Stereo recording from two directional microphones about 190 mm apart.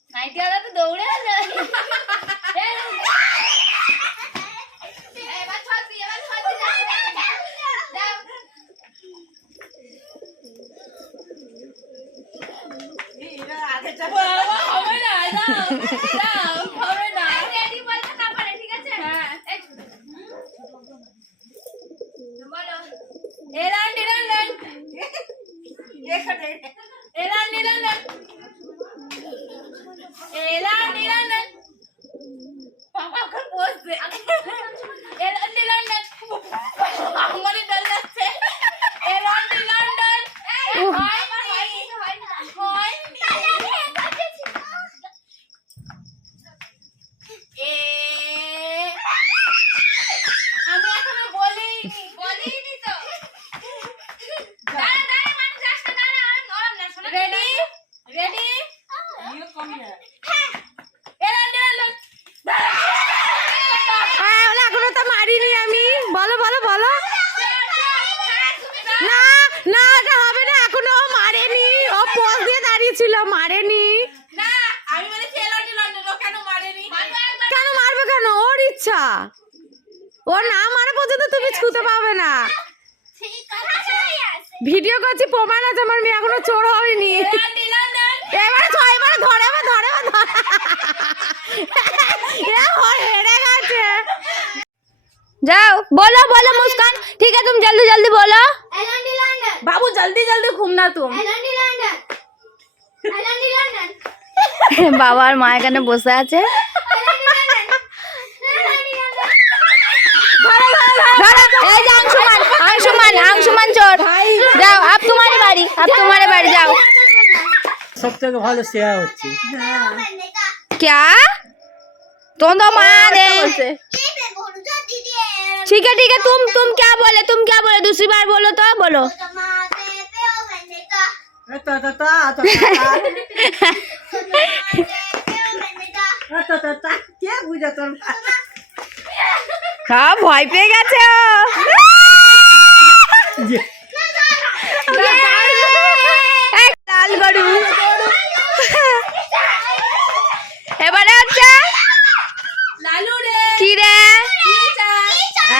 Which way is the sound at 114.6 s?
5° left (ahead or behind).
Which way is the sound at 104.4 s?
15° left (ahead or behind).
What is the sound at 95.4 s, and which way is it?
A woman's voice, centre (ahead or behind).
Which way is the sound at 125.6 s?
Centre (ahead or behind).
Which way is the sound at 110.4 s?
20° left (ahead or behind).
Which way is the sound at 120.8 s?
5° left (ahead or behind).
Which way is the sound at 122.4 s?
5° left (ahead or behind).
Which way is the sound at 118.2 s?
Centre (ahead or behind).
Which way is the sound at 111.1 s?
15° left (ahead or behind).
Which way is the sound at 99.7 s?
15° left (ahead or behind).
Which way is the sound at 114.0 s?
20° right (ahead or behind).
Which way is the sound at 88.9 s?
20° right (ahead or behind).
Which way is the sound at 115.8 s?
20° right (ahead or behind).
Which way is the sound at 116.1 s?
Centre (ahead or behind).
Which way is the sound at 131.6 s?
Centre (ahead or behind).